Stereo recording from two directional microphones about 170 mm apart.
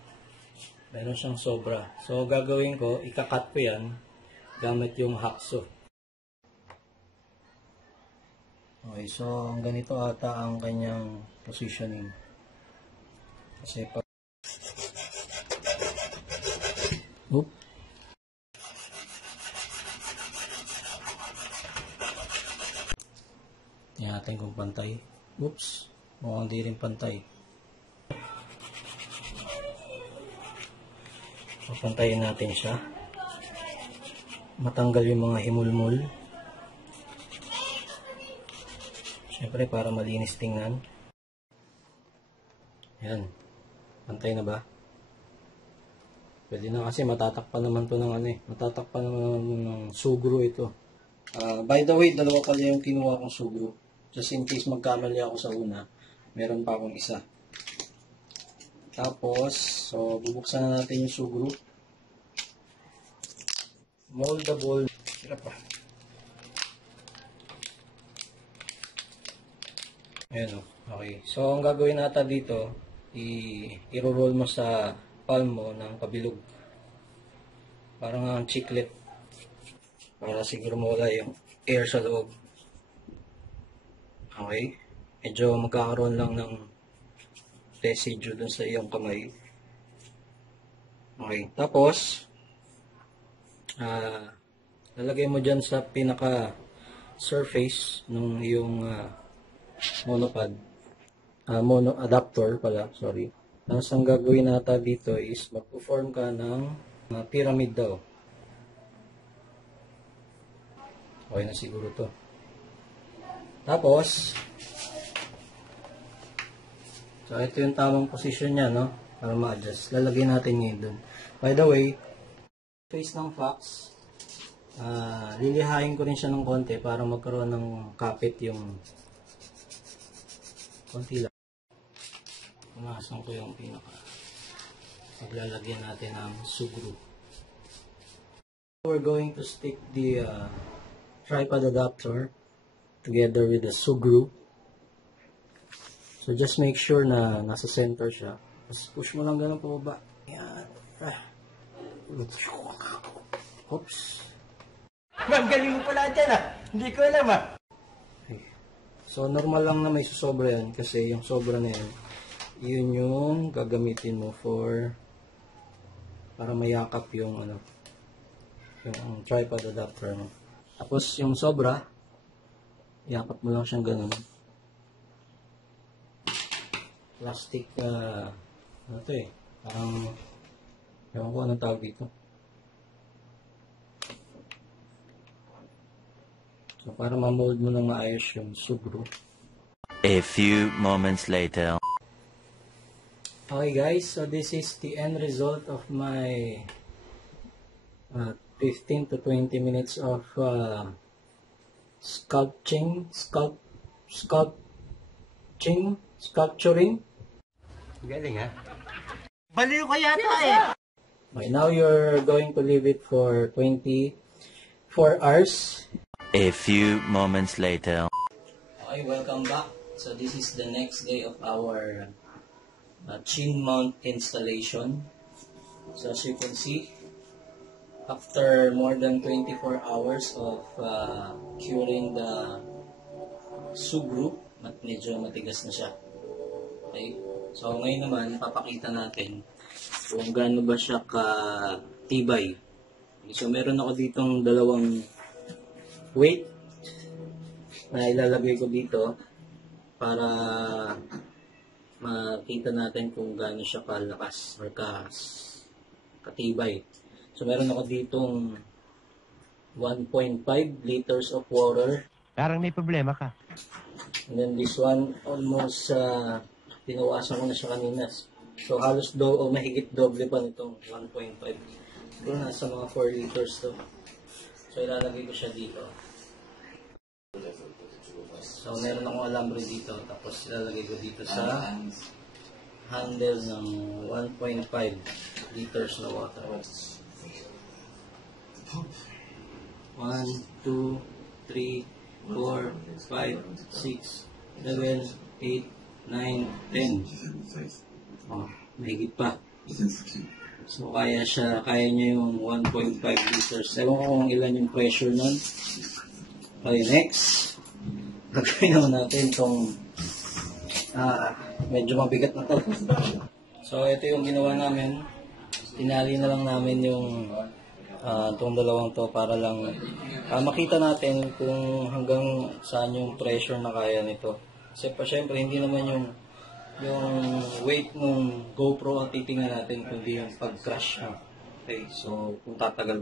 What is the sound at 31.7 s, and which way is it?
Speech, 10° left (ahead or behind).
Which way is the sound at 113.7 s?
Centre (ahead or behind).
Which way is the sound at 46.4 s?
15° left (ahead or behind).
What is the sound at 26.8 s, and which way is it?
Speech, 25° left (ahead or behind).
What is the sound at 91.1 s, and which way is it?
Speech, centre (ahead or behind).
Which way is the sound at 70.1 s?
Centre (ahead or behind).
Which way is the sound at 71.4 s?
Centre (ahead or behind).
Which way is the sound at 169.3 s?
25° left (ahead or behind).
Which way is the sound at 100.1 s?
Centre (ahead or behind).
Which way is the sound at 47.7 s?
15° left (ahead or behind).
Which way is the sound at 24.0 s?
20° left (ahead or behind).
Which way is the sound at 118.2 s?
5° left (ahead or behind).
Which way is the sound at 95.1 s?
Centre (ahead or behind).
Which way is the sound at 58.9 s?
Centre (ahead or behind).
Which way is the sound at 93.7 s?
Centre (ahead or behind).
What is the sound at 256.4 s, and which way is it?
Speech, centre (ahead or behind).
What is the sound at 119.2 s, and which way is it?
Speech, centre (ahead or behind).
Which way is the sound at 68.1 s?
10° right (ahead or behind).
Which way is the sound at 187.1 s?
20° left (ahead or behind).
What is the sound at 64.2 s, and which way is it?
Speech, 5° right (ahead or behind).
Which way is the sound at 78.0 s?
Centre (ahead or behind).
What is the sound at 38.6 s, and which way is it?
Speech, centre (ahead or behind).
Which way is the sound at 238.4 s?
Centre (ahead or behind).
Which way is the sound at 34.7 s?
Centre (ahead or behind).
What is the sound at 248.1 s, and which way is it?
Speech, centre (ahead or behind).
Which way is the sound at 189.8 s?
Centre (ahead or behind).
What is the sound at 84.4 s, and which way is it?
Speech, centre (ahead or behind).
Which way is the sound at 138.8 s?
Centre (ahead or behind).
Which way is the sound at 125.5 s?
5° right (ahead or behind).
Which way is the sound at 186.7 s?
15° left (ahead or behind).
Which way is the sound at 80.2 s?
Centre (ahead or behind).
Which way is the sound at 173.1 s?
20° left (ahead or behind).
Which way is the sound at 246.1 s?
Centre (ahead or behind).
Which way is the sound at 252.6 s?
Centre (ahead or behind).